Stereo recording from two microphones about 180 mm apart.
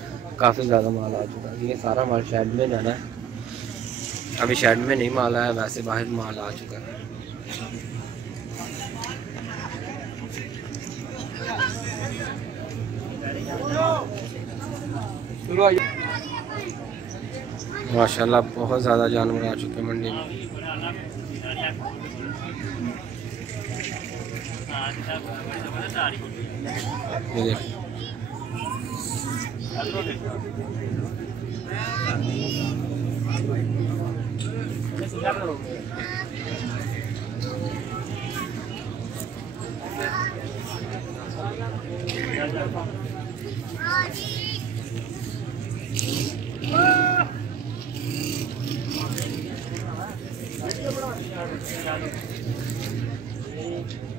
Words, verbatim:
काफ़ी ज़्यादा माल आ चुका है। ये सारा माल शेड में जाना है, अभी शेड में नहीं माल आया, वैसे बाहर माल आ चुका है। माशाल्लाह बहुत ज़्यादा जानवर आ चुके हैं मंडी में। ये देखिए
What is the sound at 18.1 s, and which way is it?
Speech, 5° left (ahead or behind).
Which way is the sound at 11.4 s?
25° left (ahead or behind).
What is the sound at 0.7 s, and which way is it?
Speech, 30° right (ahead or behind).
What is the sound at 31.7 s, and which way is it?
A child's voice, 35° left (ahead or behind).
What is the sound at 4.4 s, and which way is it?
A man's voice, centre (ahead or behind).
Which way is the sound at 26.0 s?
50° left (ahead or behind).